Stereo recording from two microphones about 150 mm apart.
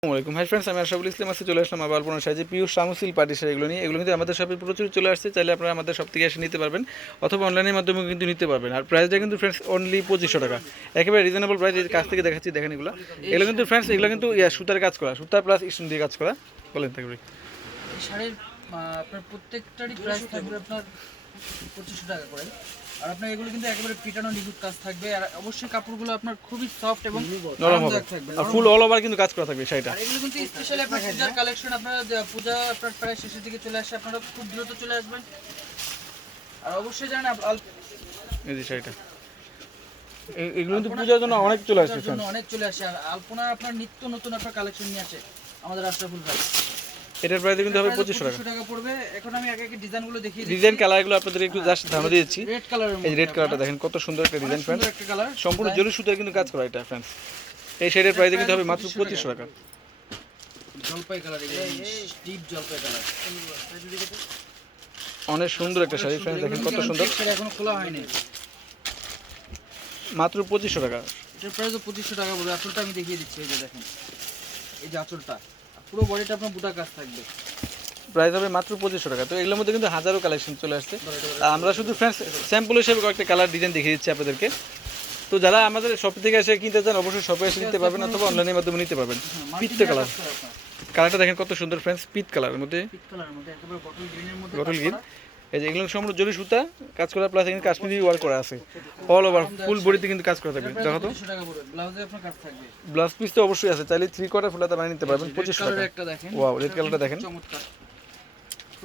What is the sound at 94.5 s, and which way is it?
Speech, centre (ahead or behind).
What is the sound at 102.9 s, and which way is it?
Speech, 10° left (ahead or behind).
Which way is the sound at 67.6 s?
20° right (ahead or behind).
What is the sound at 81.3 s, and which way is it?
Speech, centre (ahead or behind).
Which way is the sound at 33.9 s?
10° right (ahead or behind).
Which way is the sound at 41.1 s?
25° left (ahead or behind).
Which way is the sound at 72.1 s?
5° right (ahead or behind).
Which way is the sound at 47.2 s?
15° left (ahead or behind).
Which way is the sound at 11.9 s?
5° right (ahead or behind).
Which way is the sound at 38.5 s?
Centre (ahead or behind).